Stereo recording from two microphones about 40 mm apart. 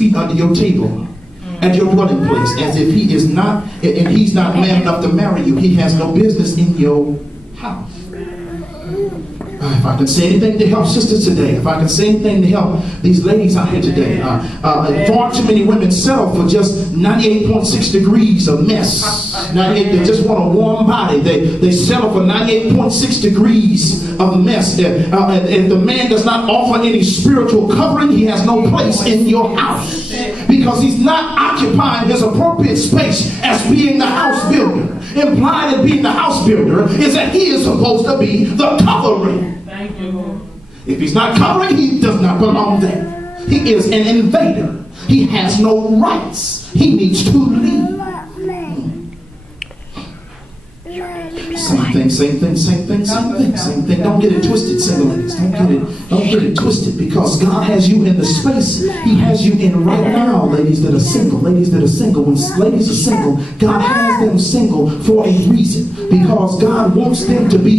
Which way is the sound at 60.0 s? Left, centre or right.
Left.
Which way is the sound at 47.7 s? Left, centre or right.
Left.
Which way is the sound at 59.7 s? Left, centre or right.
Centre.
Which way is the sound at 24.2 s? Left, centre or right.
Centre.